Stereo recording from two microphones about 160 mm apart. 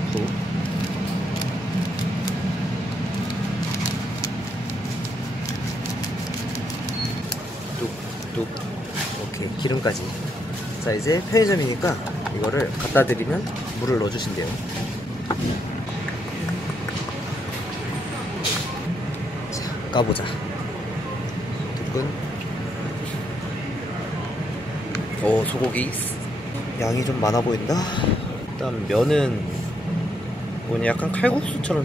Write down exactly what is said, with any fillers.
Cool. 뚝뚝. 오케이, 기름까지. 자, 이제 편의점이니까 이거를 갖다 드리면 물을 넣어주신대요. 자, 까보자. 두근. 오, 소고기 양이 좀 많아 보인다. 일단 면은 뭐냐, 약간 칼국수처럼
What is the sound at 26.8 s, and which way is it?
Speech, 20° left (ahead or behind).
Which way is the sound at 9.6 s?
30° left (ahead or behind).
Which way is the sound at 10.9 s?
20° left (ahead or behind).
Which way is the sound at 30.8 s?
10° left (ahead or behind).